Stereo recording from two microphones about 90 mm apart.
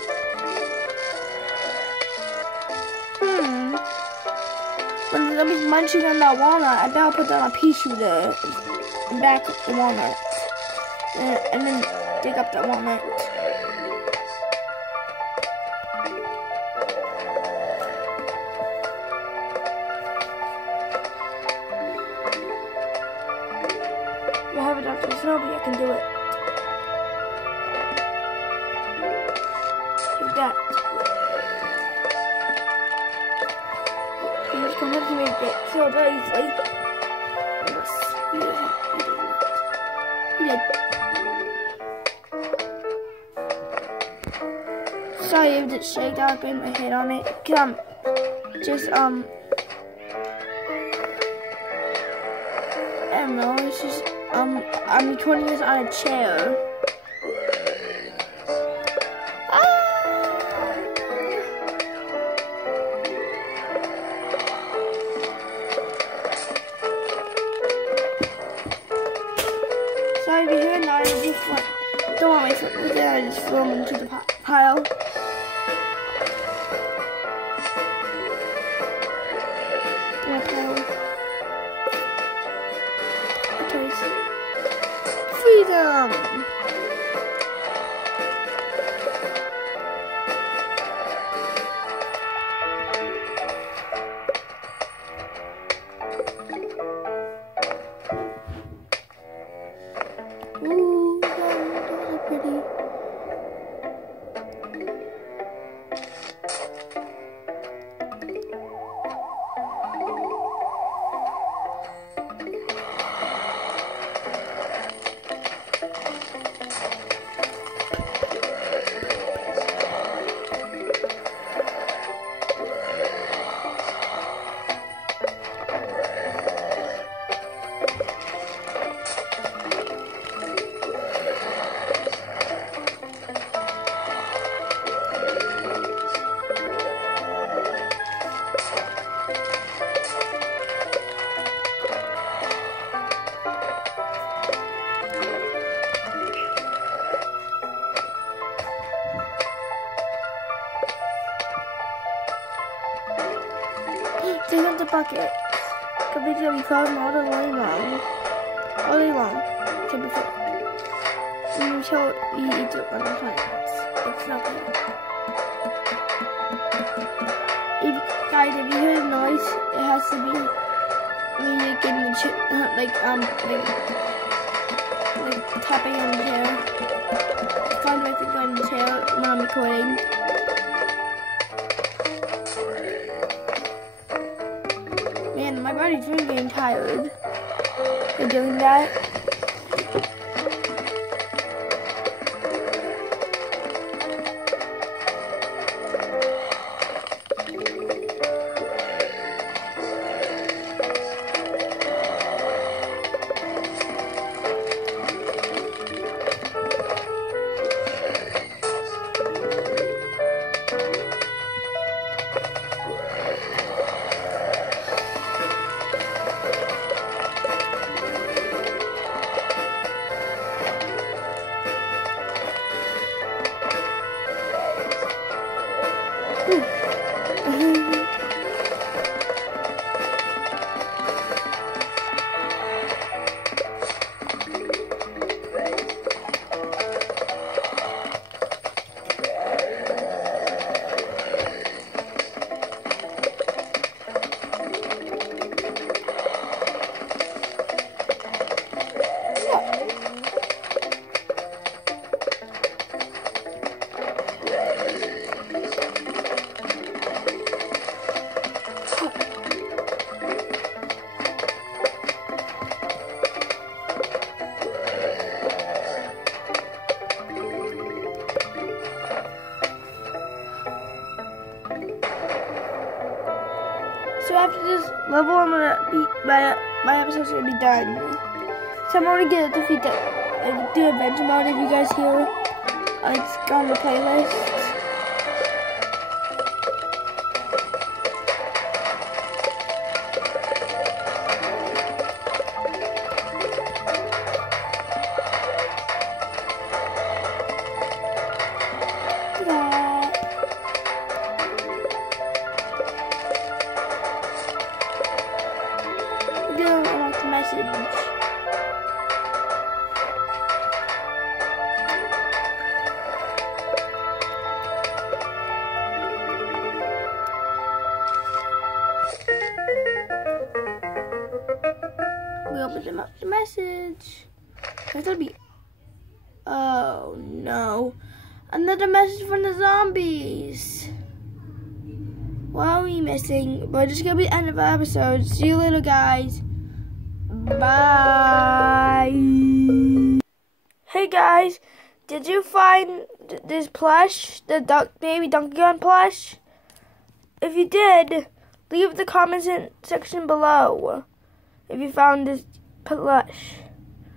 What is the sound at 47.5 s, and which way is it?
Speech, 30° left (ahead or behind).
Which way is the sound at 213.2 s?
35° left (ahead or behind).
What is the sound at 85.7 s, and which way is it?
A child's voice, 55° right (ahead or behind).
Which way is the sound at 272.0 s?
35° left (ahead or behind).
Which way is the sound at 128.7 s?
35° left (ahead or behind).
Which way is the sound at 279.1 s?
30° left (ahead or behind).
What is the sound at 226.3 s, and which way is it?
Music, 30° left (ahead or behind).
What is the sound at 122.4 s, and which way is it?
Music, 35° left (ahead or behind).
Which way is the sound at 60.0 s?
30° left (ahead or behind).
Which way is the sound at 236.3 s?
30° left (ahead or behind).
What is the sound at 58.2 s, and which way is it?
Music, 30° left (ahead or behind).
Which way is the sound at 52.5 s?
35° left (ahead or behind).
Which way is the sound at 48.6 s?
60° right (ahead or behind).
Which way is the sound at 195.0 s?
30° left (ahead or behind).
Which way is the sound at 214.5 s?
30° left (ahead or behind).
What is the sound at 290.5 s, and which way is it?
Music, 30° left (ahead or behind).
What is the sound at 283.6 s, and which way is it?
Speech, 35° left (ahead or behind).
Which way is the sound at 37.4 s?
35° left (ahead or behind).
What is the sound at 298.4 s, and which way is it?
Music, 35° left (ahead or behind).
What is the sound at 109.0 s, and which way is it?
Music, 35° left (ahead or behind).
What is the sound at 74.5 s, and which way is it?
Speech, 75° right (ahead or behind).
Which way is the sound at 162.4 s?
30° left (ahead or behind).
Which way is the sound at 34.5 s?
30° left (ahead or behind).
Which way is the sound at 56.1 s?
70° right (ahead or behind).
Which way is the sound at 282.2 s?
30° left (ahead or behind).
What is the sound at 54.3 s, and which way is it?
Music, 90° right.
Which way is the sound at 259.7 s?
30° left (ahead or behind).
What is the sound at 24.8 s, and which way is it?
Music, 25° left (ahead or behind).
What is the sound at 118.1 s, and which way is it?
Music, 30° left (ahead or behind).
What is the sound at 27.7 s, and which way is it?
Music, 30° left (ahead or behind).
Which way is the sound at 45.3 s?
60° right (ahead or behind).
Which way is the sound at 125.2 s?
35° left (ahead or behind).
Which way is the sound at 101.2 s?
35° left (ahead or behind).